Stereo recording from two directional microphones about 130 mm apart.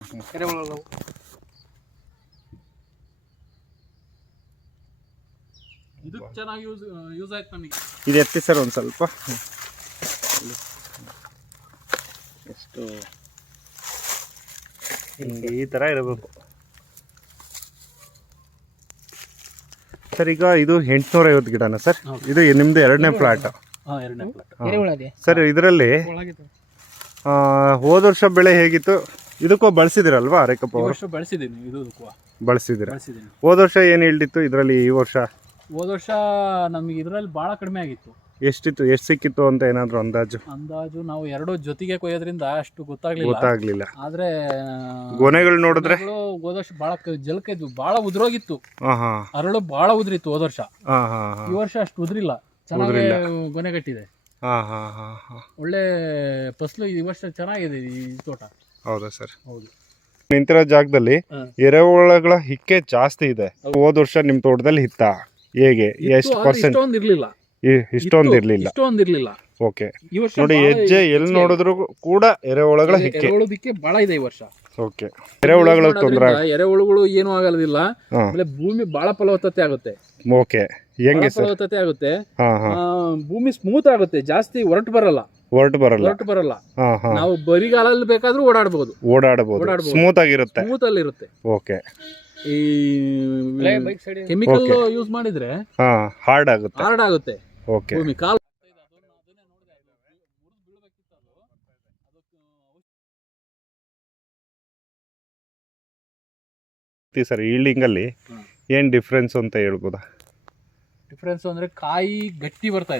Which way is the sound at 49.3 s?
50° left (ahead or behind).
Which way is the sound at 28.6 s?
10° right (ahead or behind).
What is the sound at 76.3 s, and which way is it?
Speech, 40° left (ahead or behind).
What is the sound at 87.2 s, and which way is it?
Speech, 35° left (ahead or behind).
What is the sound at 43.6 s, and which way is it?
Speech, 15° right (ahead or behind).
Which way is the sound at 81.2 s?
45° left (ahead or behind).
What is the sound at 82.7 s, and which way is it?
Speech, 35° left (ahead or behind).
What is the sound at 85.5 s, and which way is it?
Speech, 20° right (ahead or behind).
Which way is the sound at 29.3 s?
45° right (ahead or behind).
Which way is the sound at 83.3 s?
15° left (ahead or behind).